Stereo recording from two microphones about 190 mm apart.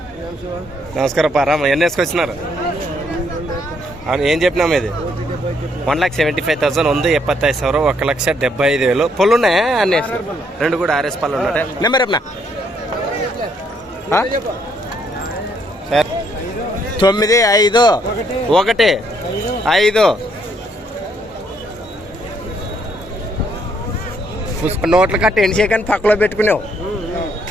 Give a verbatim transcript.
నమస్కారం రామ, ఎన్ని వేసుకొచ్చినారు? అవును, ఏం చెప్పినాము ఇది? One lock seventy five thousand ఉంది. ఎప్పತ್ತైదు ಸಾವಿರ ఒక లక్ష డెబ్బై ఐదు వేలు పళ్ళు ఉన్నాయా? అన్నీ రెండు కూడా ఆర్ఎస్ పళ్ళు ఉన్నాయి. నెంబర్ చెప్పనా? తొమ్మిది ఐదు ఒకటి ఐదు నోట్లు కట్టి ఎన్ని చేయకని పక్కలో పెట్టుకున్నావు.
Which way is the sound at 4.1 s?
Centre (ahead or behind).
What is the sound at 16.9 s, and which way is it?
Speech, 25° left (ahead or behind).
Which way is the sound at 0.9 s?
Centre (ahead or behind).